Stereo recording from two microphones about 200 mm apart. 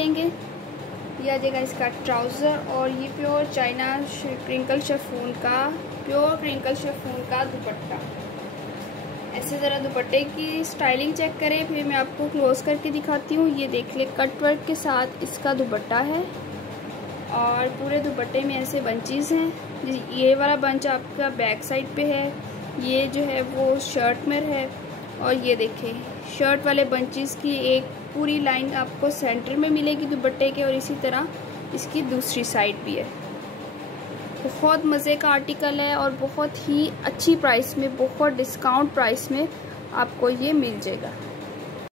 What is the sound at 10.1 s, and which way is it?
A woman's voice, 35° left (ahead or behind).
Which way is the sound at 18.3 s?
30° left (ahead or behind).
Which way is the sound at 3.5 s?
40° left (ahead or behind).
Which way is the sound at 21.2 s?
30° left (ahead or behind).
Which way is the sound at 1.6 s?
40° left (ahead or behind).